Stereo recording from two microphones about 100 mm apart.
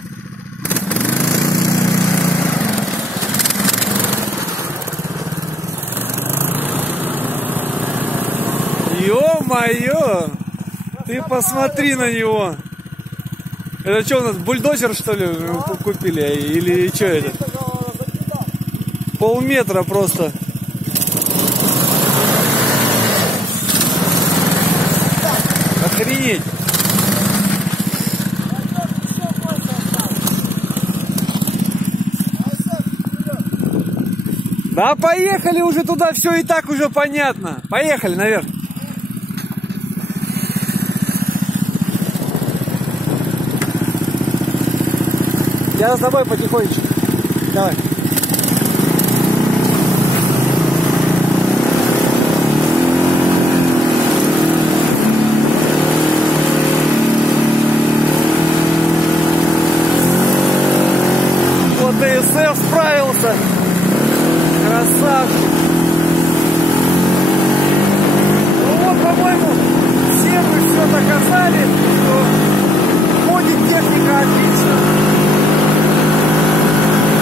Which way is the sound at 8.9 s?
Centre (ahead or behind).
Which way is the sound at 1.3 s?
35° left (ahead or behind).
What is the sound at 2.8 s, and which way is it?
Lawn mower, centre (ahead or behind).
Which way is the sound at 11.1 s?
Centre (ahead or behind).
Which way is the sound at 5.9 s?
25° right (ahead or behind).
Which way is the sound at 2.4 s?
10° left (ahead or behind).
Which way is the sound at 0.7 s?
15° left (ahead or behind).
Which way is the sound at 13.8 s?
Centre (ahead or behind).